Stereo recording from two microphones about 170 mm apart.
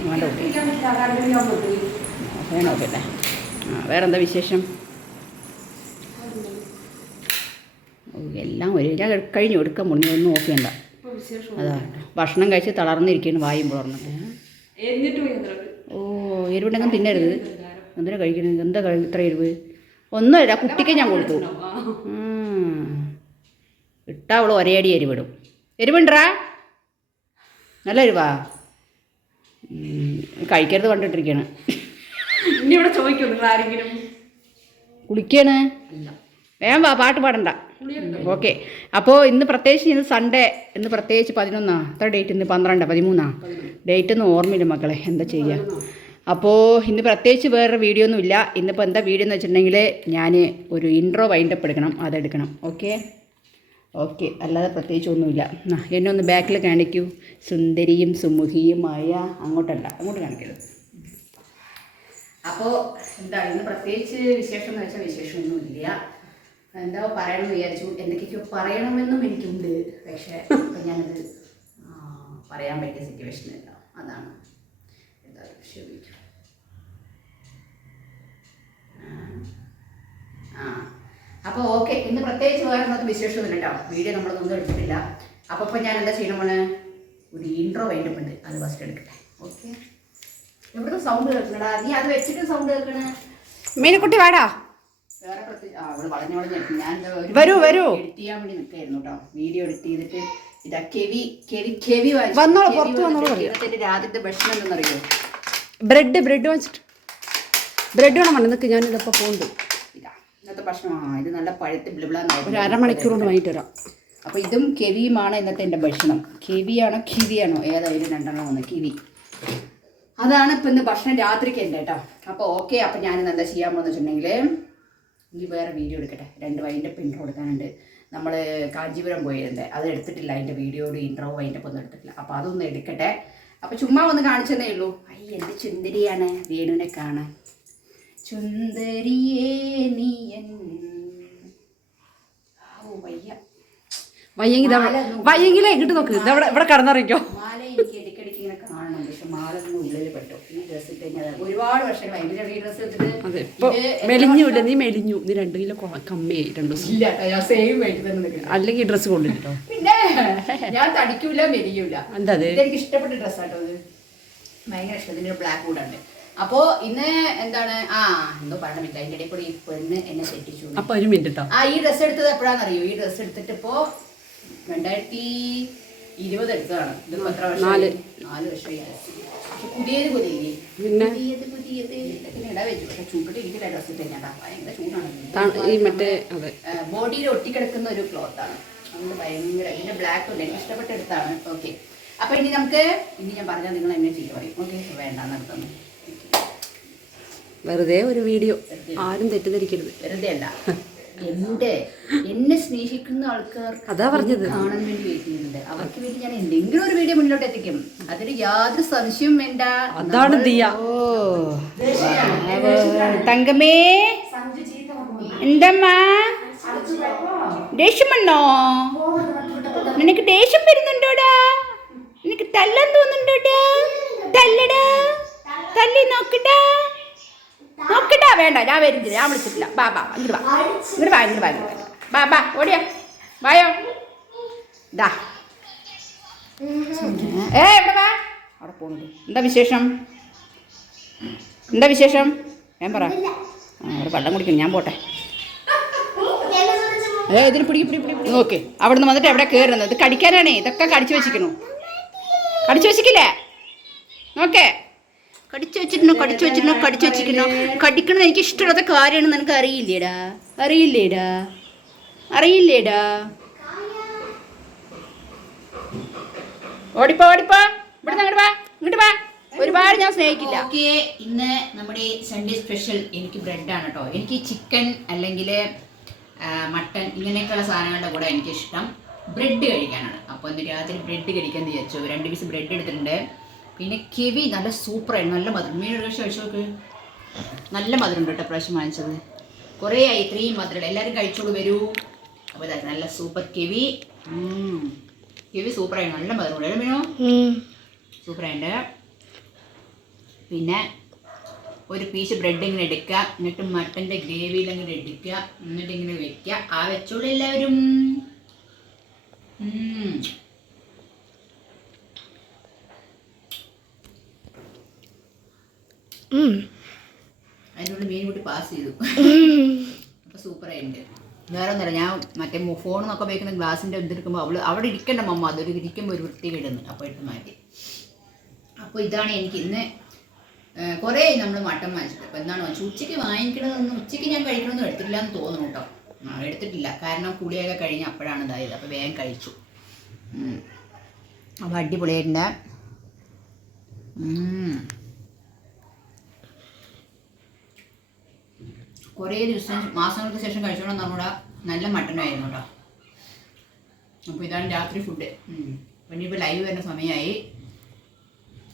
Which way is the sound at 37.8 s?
20° left (ahead or behind).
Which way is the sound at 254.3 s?
5° right (ahead or behind).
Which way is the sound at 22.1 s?
5° left (ahead or behind).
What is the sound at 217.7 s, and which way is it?
Speech, 5° right (ahead or behind).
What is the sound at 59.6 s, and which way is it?
Speech, 30° left (ahead or behind).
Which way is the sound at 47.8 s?
10° left (ahead or behind).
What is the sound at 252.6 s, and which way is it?
A woman's voice, 5° right (ahead or behind).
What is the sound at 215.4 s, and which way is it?
Speech, centre (ahead or behind).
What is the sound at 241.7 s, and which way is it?
A woman's voice, 5° left (ahead or behind).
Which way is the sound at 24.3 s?
5° left (ahead or behind).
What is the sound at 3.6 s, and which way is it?
Speech, 10° left (ahead or behind).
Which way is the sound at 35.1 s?
5° right (ahead or behind).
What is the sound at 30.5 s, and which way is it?
Speech, centre (ahead or behind).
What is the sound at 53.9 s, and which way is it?
Speech, 40° left (ahead or behind).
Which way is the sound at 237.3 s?
10° left (ahead or behind).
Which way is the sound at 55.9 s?
20° left (ahead or behind).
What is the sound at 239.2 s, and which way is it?
A woman's voice, 5° left (ahead or behind).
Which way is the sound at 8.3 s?
25° left (ahead or behind).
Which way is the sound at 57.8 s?
20° left (ahead or behind).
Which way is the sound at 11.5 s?
5° left (ahead or behind).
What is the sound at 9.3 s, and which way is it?
Speech, 10° left (ahead or behind).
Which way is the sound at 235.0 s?
Centre (ahead or behind).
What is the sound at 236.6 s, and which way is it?
Speech, 5° right (ahead or behind).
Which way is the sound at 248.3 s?
Centre (ahead or behind).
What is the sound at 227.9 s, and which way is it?
A child's voice, centre (ahead or behind).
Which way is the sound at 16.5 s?
Centre (ahead or behind).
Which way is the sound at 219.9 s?
5° right (ahead or behind).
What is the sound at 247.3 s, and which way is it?
A woman's voice, 30° right (ahead or behind).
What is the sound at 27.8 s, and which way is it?
Speech, centre (ahead or behind).